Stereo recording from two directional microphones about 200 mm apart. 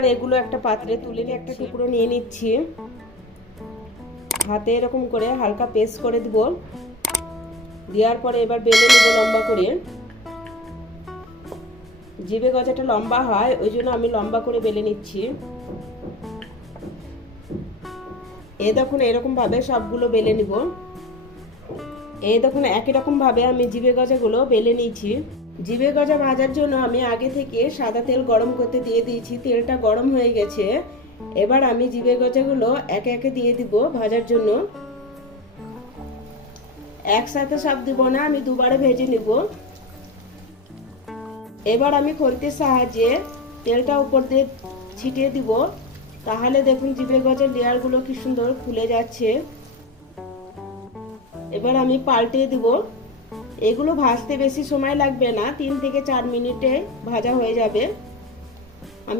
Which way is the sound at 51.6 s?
40° left (ahead or behind).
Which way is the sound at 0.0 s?
30° left (ahead or behind).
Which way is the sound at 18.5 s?
35° left (ahead or behind).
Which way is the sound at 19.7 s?
35° left (ahead or behind).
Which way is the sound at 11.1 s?
Centre (ahead or behind).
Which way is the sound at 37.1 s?
45° left (ahead or behind).